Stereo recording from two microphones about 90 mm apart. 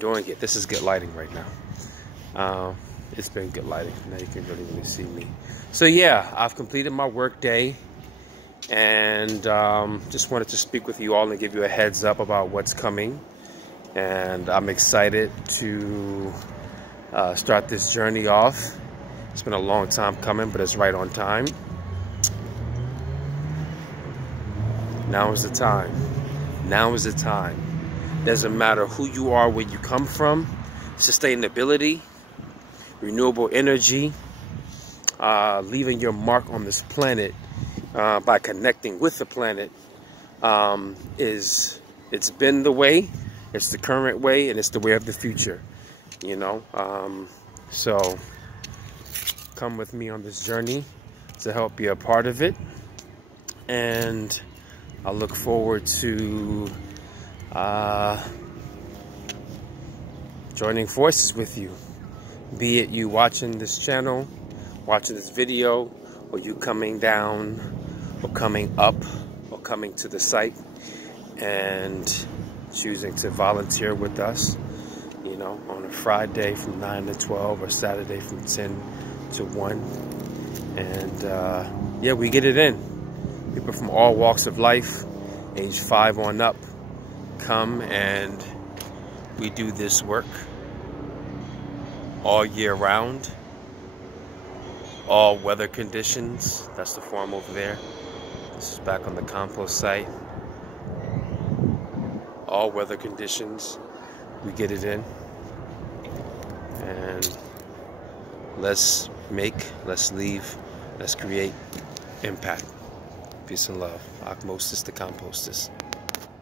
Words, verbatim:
Enjoying it. This is good lighting right now. Um, it's been good lighting. Now you can really, really see me. So yeah, I've completed my work day, and um, just wanted to speak with you all and give you a heads up about what's coming. And I'm excited to uh, start this journey off. It's been a long time coming, but it's right on time. Now is the time. Now is the time. Doesn't matter who you are, where you come from. Sustainability, renewable energy, uh, leaving your mark on this planet uh, by connecting with the planet um, is, it's been the way, it's the current way, and it's the way of the future, you know. Um, so come with me on this journey to help be a part of it, and I look forward to uh, joining forces with you, be it you watching this channel, watching this video, or you coming down or coming up or coming to the site and choosing to volunteer with us, you know, on a Friday from nine to twelve or Saturday from ten to one. And uh, yeah, we get it in. People from all walks of life, age five on up, come and we do this work all year round, all weather conditions. That's the farm over there. This is back on the compost site. All weather conditions, we get it in. And let's make, let's leave, let's create impact. Peace and love. Osmosis to Composters.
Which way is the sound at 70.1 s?
30° left (ahead or behind).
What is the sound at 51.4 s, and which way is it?
Speech, 25° left (ahead or behind).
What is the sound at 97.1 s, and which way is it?
Speech, 5° left (ahead or behind).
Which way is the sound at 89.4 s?
20° right (ahead or behind).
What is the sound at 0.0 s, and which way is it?
Speech, 25° left (ahead or behind).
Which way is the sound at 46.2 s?
40° left (ahead or behind).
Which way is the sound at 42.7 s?
25° left (ahead or behind).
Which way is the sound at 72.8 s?
25° left (ahead or behind).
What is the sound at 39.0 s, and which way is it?
Speech, 40° left (ahead or behind).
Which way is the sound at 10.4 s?
15° left (ahead or behind).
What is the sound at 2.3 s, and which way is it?
Speech, 25° left (ahead or behind).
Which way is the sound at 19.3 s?
20° left (ahead or behind).